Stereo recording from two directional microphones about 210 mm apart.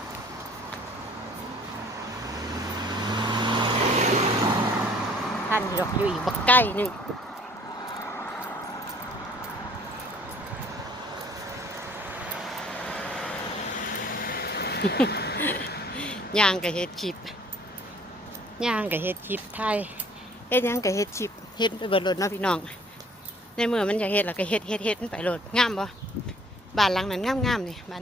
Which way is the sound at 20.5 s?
10° left (ahead or behind).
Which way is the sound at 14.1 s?
45° left (ahead or behind).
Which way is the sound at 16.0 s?
5° left (ahead or behind).